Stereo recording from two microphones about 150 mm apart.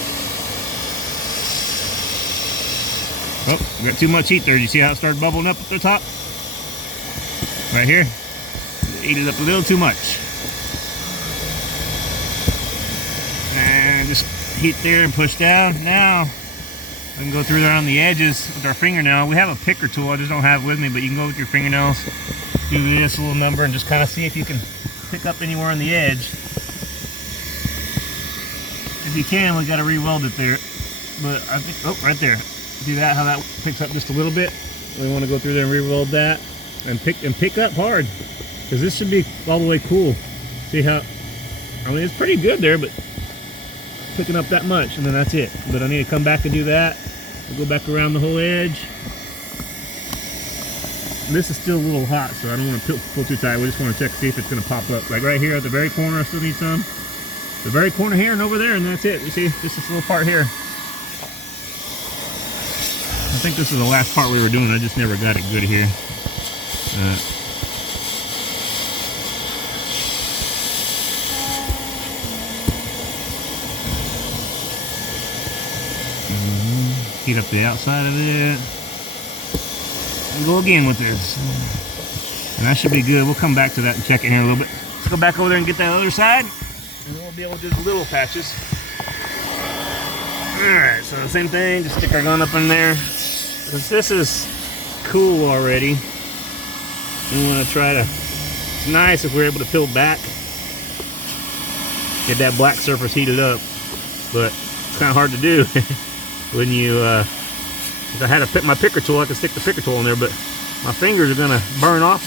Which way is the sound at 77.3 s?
75° left (ahead or behind).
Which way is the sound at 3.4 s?
75° left (ahead or behind).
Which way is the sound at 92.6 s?
15° left (ahead or behind).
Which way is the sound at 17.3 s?
65° left (ahead or behind).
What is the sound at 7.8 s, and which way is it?
Speech, 90° left.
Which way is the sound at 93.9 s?
35° left (ahead or behind).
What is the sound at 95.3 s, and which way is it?
Speech, 65° left (ahead or behind).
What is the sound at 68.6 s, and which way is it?
Vehicle, 35° left (ahead or behind).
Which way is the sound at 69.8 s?
35° left (ahead or behind).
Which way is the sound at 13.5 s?
65° left (ahead or behind).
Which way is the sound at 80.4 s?
65° left (ahead or behind).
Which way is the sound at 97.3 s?
50° left (ahead or behind).